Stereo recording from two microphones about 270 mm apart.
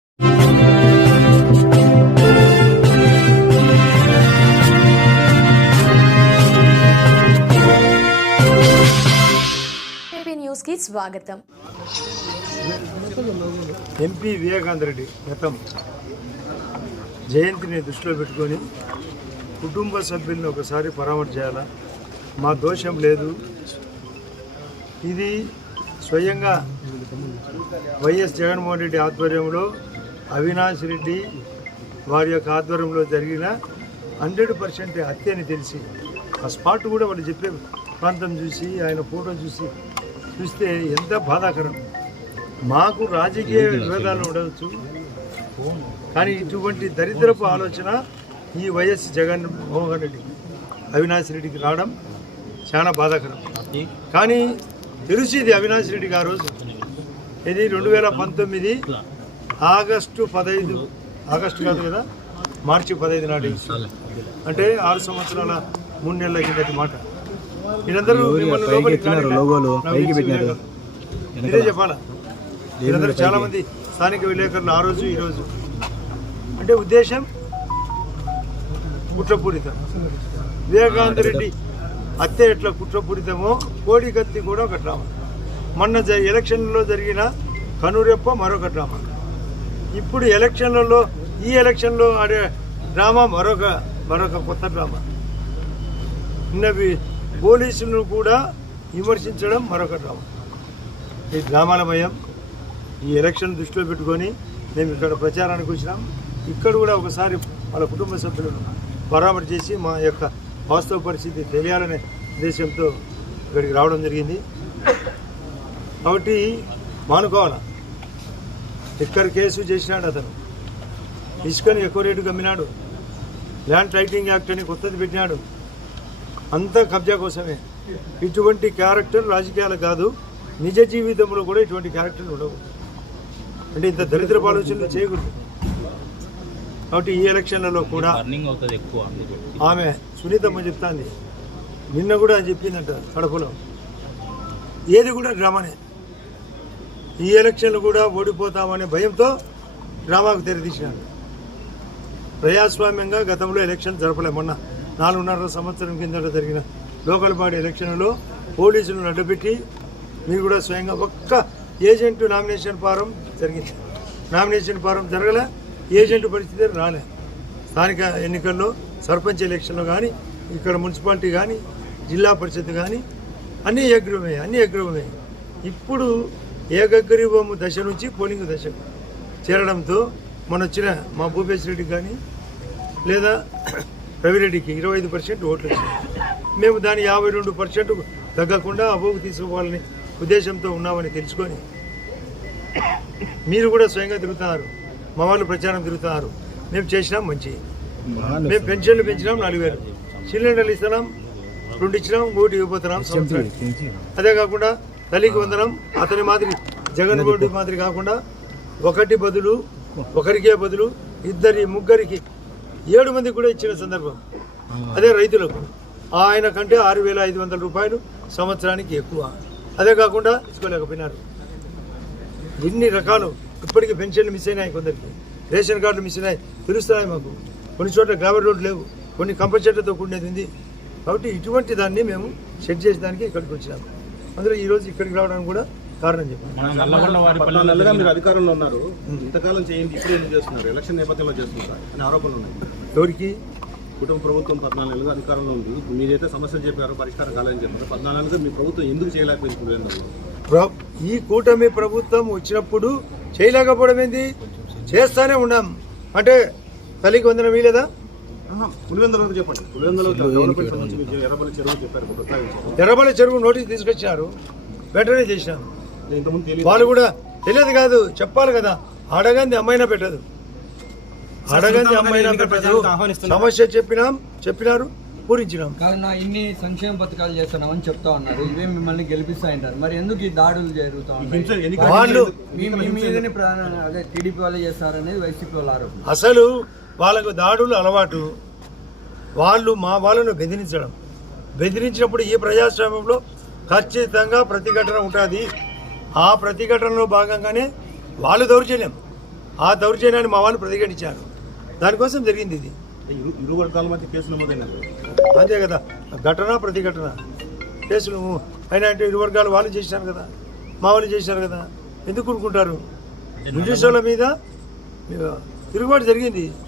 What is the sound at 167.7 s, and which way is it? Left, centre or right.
A man's voice, centre.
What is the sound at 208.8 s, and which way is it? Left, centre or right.
A man's voice, centre.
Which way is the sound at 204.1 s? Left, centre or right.
Centre.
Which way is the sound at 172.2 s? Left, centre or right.
Centre.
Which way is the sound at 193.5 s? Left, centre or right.
Centre.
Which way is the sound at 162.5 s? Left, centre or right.
Centre.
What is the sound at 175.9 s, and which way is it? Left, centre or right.
A man's voice, centre.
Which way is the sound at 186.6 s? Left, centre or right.
Centre.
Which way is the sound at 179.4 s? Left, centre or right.
Centre.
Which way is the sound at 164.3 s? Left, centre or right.
Centre.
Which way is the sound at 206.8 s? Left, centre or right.
Centre.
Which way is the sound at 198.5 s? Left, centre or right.
Centre.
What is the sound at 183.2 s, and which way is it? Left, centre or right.
A man's voice, centre.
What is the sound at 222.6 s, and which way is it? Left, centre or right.
A man's voice, centre.